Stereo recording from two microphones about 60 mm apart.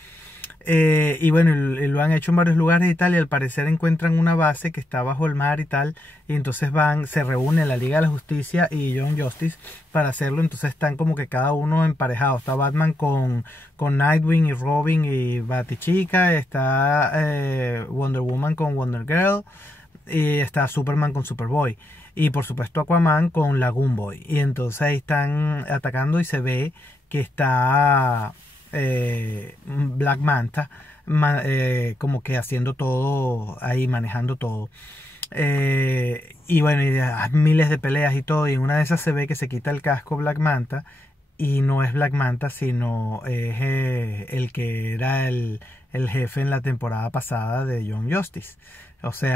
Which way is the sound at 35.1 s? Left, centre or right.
Left.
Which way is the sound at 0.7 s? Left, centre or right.
Left.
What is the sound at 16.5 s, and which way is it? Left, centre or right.
Speech, left.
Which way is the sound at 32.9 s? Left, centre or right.
Left.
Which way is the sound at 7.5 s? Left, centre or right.
Left.